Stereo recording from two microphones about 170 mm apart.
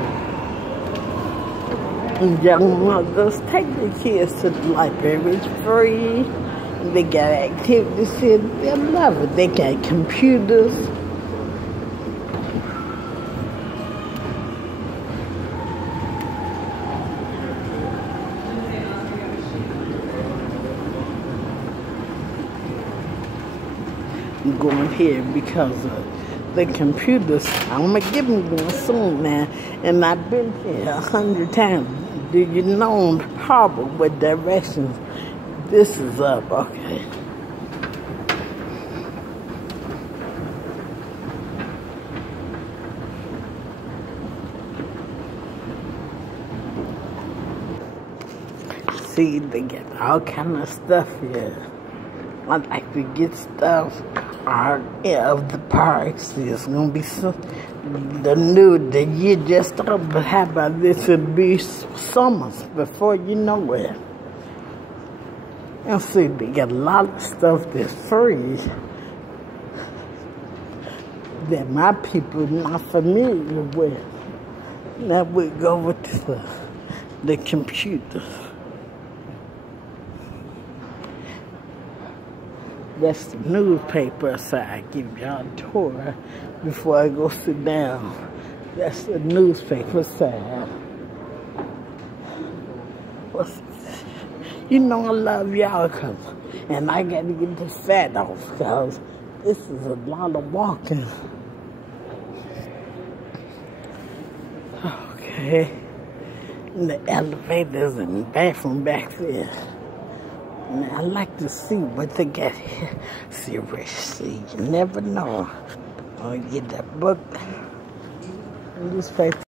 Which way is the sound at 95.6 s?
10° left (ahead or behind).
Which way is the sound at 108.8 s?
10° left (ahead or behind).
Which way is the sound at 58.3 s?
10° left (ahead or behind).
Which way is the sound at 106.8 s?
10° left (ahead or behind).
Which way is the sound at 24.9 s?
Centre (ahead or behind).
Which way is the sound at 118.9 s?
20° left (ahead or behind).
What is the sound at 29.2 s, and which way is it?
Speech, 10° left (ahead or behind).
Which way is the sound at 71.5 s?
15° left (ahead or behind).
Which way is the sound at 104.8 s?
10° left (ahead or behind).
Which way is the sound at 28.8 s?
25° left (ahead or behind).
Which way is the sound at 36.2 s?
10° left (ahead or behind).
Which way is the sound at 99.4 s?
15° left (ahead or behind).